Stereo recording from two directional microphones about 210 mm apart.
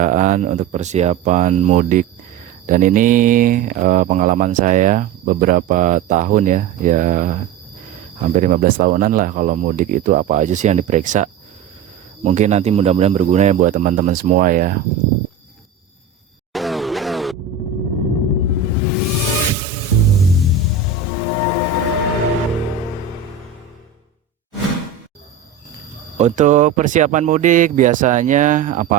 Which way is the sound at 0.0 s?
35° right (ahead or behind).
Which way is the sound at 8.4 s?
40° right (ahead or behind).